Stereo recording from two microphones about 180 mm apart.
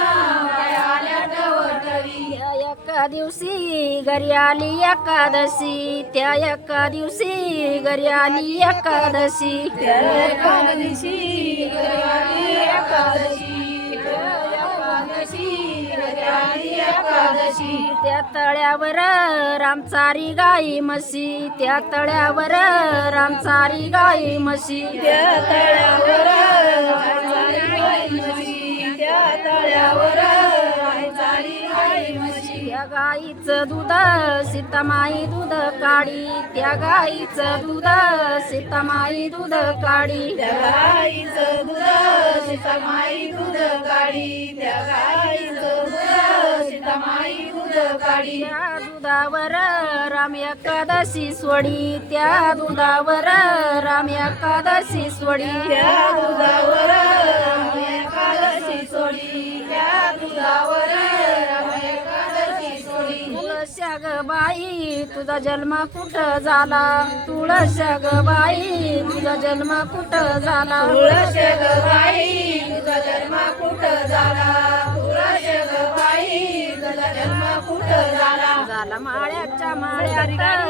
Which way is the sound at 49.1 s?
5° left (ahead or behind).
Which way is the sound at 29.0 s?
45° left (ahead or behind).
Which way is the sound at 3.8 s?
10° left (ahead or behind).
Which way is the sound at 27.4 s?
50° left (ahead or behind).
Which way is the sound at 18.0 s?
5° left (ahead or behind).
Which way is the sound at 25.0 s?
45° left (ahead or behind).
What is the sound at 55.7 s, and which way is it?
Speech, 45° left (ahead or behind).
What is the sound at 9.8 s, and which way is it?
Singing, 45° left (ahead or behind).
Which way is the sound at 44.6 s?
45° left (ahead or behind).